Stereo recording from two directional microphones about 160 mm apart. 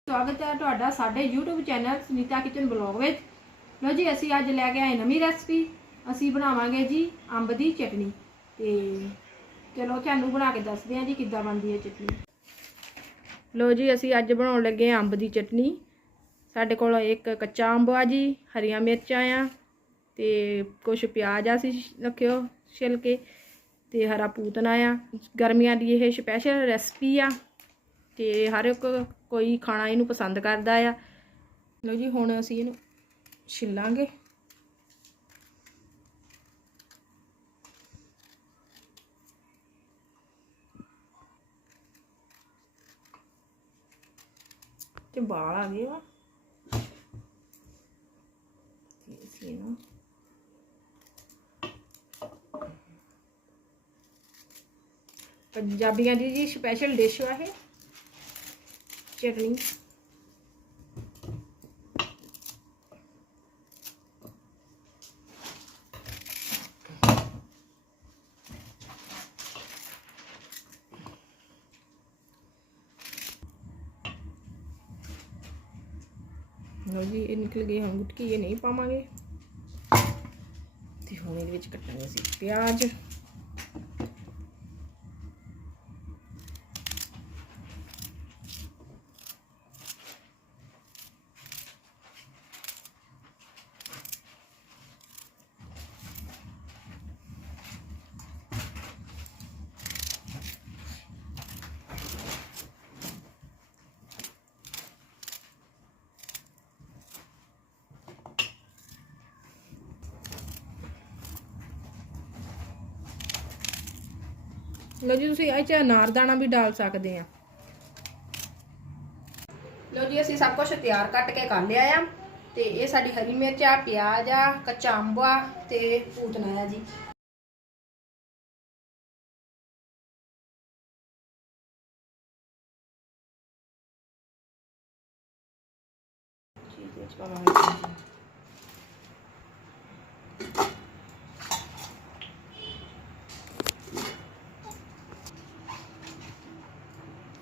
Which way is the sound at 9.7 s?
Centre (ahead or behind).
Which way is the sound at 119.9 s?
25° right (ahead or behind).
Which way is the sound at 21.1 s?
10° right (ahead or behind).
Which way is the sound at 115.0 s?
75° right (ahead or behind).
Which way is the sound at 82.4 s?
75° right (ahead or behind).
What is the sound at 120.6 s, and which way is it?
A woman's voice, 15° right (ahead or behind).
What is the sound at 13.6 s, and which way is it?
Speech, 5° right (ahead or behind).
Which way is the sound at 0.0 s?
5° left (ahead or behind).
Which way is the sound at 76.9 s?
80° right.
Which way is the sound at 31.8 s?
65° right (ahead or behind).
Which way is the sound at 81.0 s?
65° right (ahead or behind).